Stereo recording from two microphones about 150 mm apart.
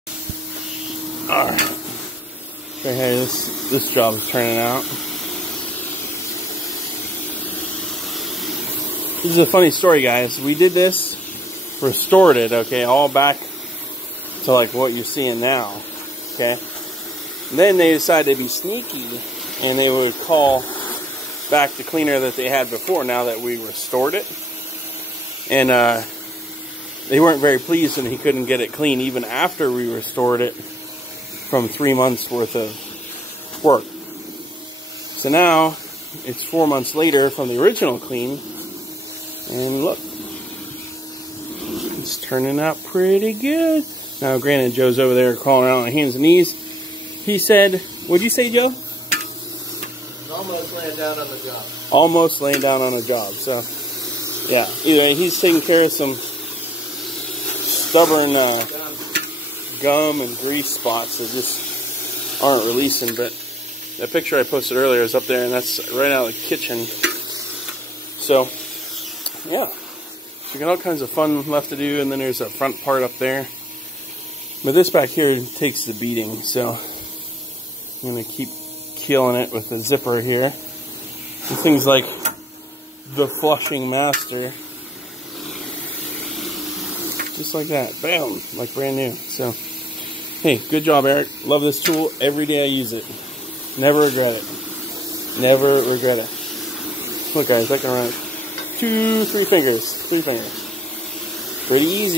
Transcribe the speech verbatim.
Alright. Okay, hey, this, this job's turning out. This is a funny story, guys. We did this, restored it, okay, all back to like what you're seeing now, okay? And then they decided to be sneaky, and they would call back the cleaner that they had before now that we restored it. And uh, they weren't very pleased when he couldn't get it clean even after we restored it from three months worth of work. So now it's four months later from the original clean, and look, it's turning out pretty good. Now, granted, Joe's over there crawling around on hands and knees. He said, what'd you say, Joe? Almost laying down on the job. Almost laying down on a job. So, yeah. Either way, he's taking care of some stubborn uh, gum and grease spots that just aren't releasing. But that picture I posted earlier is up there, and that's right out of the kitchen. So, yeah. So you got all kinds of fun left to do, and then there's a front part up there. But this back here takes the beating, so I'm going to keep killing it with the zipper here. And things like the flushing master. Just like that. Bam! Like brand new. So, hey, good job, Eric. Love this tool. Every day I use it. Never regret it. Never regret it. Look, guys, I can run it. Two, three fingers. Three fingers. Pretty easy.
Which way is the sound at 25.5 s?
10° left (ahead or behind).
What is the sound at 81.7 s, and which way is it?
Stir, 15° left (ahead or behind).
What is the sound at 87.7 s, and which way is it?
Speech, 15° left (ahead or behind).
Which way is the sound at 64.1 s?
Centre (ahead or behind).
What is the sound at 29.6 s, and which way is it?
Speech, 20° left (ahead or behind).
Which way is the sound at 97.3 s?
25° left (ahead or behind).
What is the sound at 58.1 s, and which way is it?
Speech, 35° left (ahead or behind).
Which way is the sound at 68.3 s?
45° left (ahead or behind).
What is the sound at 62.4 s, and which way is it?
Speech, 35° left (ahead or behind).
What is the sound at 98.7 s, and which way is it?
Stir, 15° left (ahead or behind).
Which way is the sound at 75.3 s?
35° left (ahead or behind).